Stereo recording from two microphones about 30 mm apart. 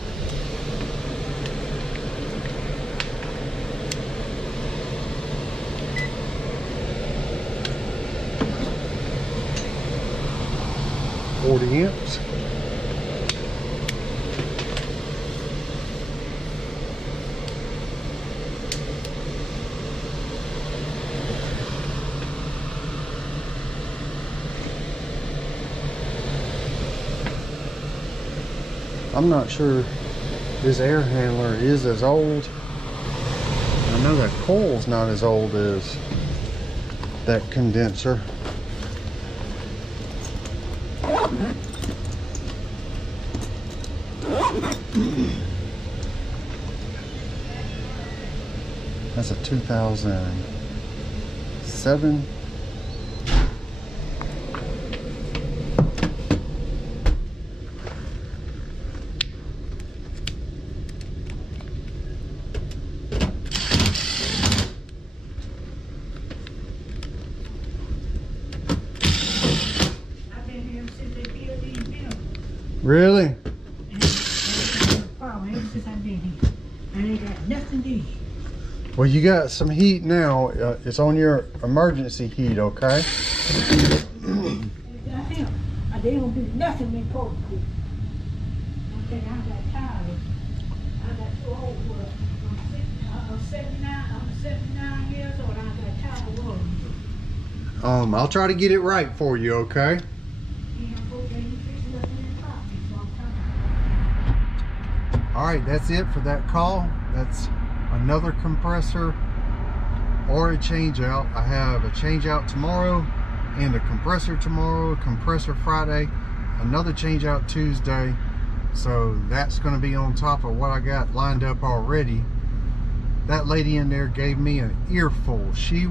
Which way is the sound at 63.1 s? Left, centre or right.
Left.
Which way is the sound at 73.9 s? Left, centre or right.
Centre.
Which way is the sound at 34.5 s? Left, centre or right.
Left.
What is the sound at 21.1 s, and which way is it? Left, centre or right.
Vehicle, left.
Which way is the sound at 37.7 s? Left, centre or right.
Centre.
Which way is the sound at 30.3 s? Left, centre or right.
Centre.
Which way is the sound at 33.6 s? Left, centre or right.
Left.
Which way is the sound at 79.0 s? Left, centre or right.
Centre.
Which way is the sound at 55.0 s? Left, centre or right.
Left.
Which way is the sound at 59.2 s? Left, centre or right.
Left.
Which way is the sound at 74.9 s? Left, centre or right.
Left.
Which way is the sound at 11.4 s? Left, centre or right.
Left.